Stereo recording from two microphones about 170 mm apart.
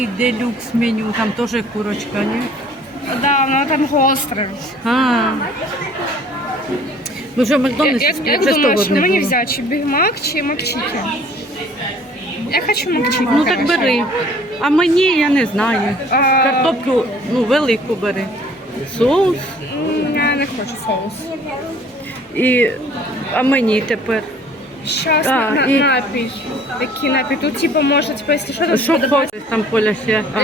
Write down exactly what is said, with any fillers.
Делюкс меню, там тоже курочка, не? Да, но там гостре. А. Ну що, Макдональдс? Як, як думаєш, мені взяти, чи Біг Мак, чи Макчікен? Я хочу Макчікен. Ну так бери. А мені, я не знаю. А... Картоплю, ну, велику бери. Соус? Я не хочу соус. І, а мені тепер? Щас а, на, і... напій. Який напій? Тут, типу, може, типу, якщо що, що хочеш, там Поля ще.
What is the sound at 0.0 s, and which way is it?
Speech, 5° right (ahead or behind).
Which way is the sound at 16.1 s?
60° left (ahead or behind).